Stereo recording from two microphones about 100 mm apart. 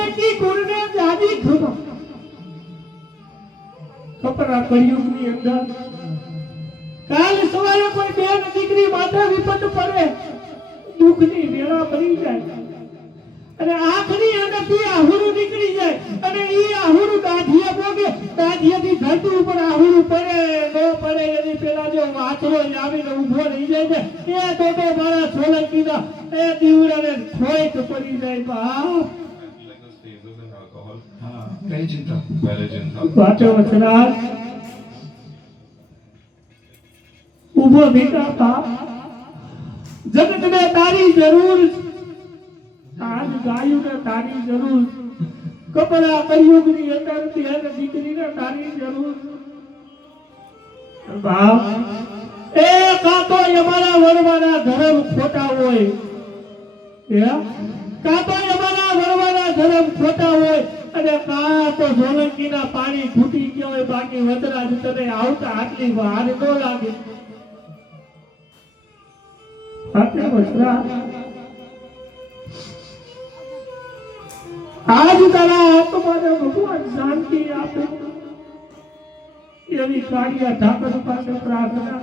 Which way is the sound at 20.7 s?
40° right (ahead or behind).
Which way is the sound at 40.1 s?
35° right (ahead or behind).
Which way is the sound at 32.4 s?
45° right (ahead or behind).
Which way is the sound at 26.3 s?
45° right (ahead or behind).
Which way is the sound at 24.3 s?
40° right (ahead or behind).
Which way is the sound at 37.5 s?
35° right (ahead or behind).